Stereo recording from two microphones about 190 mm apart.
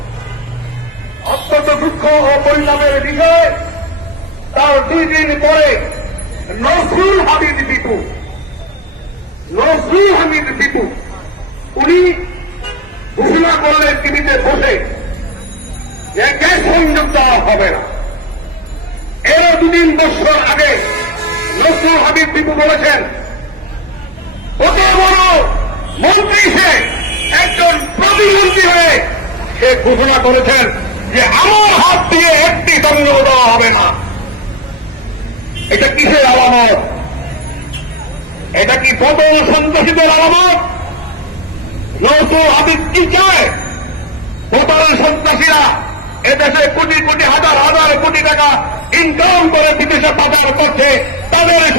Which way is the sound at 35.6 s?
60° left (ahead or behind).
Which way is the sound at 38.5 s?
45° left (ahead or behind).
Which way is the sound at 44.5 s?
55° left (ahead or behind).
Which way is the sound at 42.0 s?
45° left (ahead or behind).